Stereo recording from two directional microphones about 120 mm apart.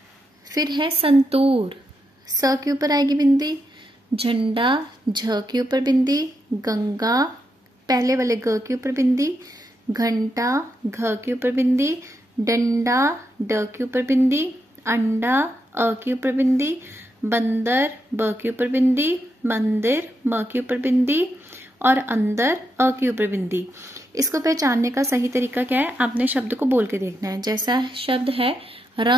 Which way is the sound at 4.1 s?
50° right (ahead or behind).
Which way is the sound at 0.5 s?
35° right (ahead or behind).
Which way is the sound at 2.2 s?
30° right (ahead or behind).